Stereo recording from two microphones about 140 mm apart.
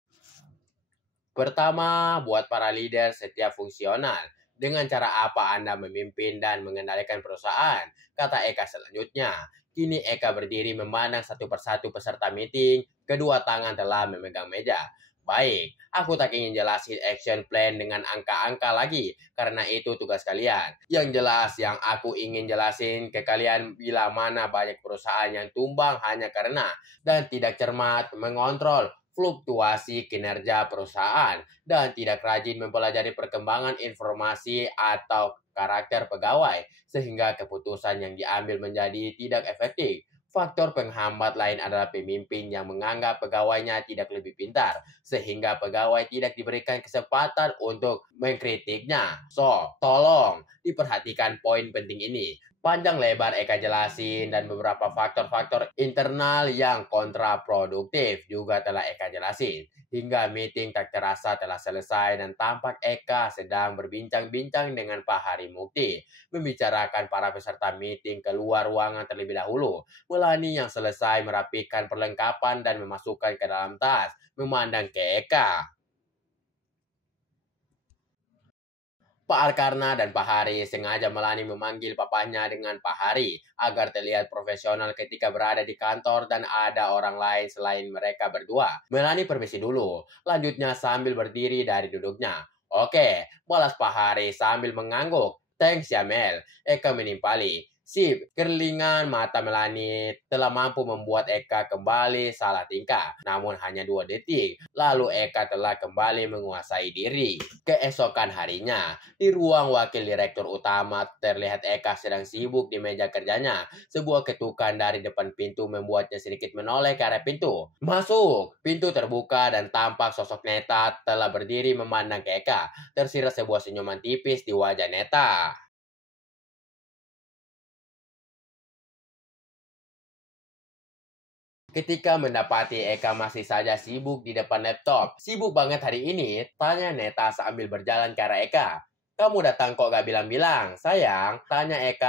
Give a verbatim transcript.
Pertama, buat para leader setiap fungsional. Dengan cara apa Anda memimpin dan mengendalikan perusahaan? Kata Eka selanjutnya. Kini Eka berdiri memandang satu persatu peserta meeting, kedua tangan telah memegang meja. Baik, aku tak ingin jelasin action plan dengan angka-angka lagi, karena itu tugas kalian. Yang jelas yang aku ingin jelasin ke kalian bila mana banyak perusahaan yang tumbang hanya karena dan tidak cermat mengontrol fluktuasi kinerja perusahaan dan tidak rajin mempelajari perkembangan informasi atau karakter pegawai, sehingga keputusan yang diambil menjadi tidak efektif. Faktor penghambat lain adalah pemimpin yang menganggap pegawainya tidak lebih pintar, sehingga pegawai tidak diberikan kesempatan untuk mengkritiknya. So, tolong diperhatikan poin penting ini. Panjang lebar Eka jelasin dan beberapa faktor-faktor internal yang kontraproduktif juga telah Eka jelasin. Hingga meeting tak terasa telah selesai dan tampak Eka sedang berbincang-bincang dengan Pak Harimukti. Membicarakan para peserta meeting keluar ruangan terlebih dahulu. Melani yang selesai merapikan perlengkapan dan memasukkan ke dalam tas, memandang ke Eka. Pak Arkarna dan Pak Hari sengaja Melani memanggil papahnya dengan Pak Hari agar terlihat profesional ketika berada di kantor dan ada orang lain selain mereka berdua. Melani permisi dulu, lanjutnya sambil berdiri dari duduknya. Oke, balas Pak Hari sambil mengangguk. Thanks ya Mel, Eka menimpali. Sip, kerlingan mata Melani telah mampu membuat Eka kembali salah tingkah. Namun hanya dua detik, lalu Eka telah kembali menguasai diri. Keesokan harinya, di ruang wakil direktur utama terlihat Eka sedang sibuk di meja kerjanya. Sebuah ketukan dari depan pintu membuatnya sedikit menoleh ke arah pintu. Masuk! Pintu terbuka dan tampak sosok Neta telah berdiri memandang ke Eka. Tersirat sebuah senyuman tipis di wajah Neta. Ketika mendapati Eka masih saja sibuk di depan laptop. Sibuk banget hari ini, tanya Neta sambil berjalan ke arah Eka. Kamu datang kok gak bilang-bilang, sayang? Tanya Eka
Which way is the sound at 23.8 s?
25° left (ahead or behind).